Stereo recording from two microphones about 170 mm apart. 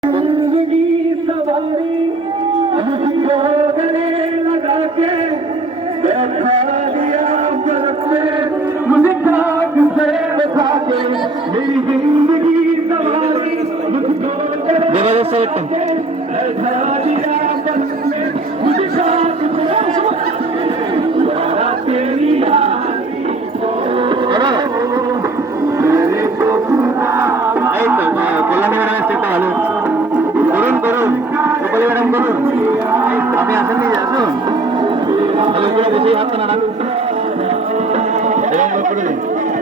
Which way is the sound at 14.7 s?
35° right (ahead or behind).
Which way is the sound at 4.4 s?
35° right (ahead or behind).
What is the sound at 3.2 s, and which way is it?
Music, 35° right (ahead or behind).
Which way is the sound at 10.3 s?
25° right (ahead or behind).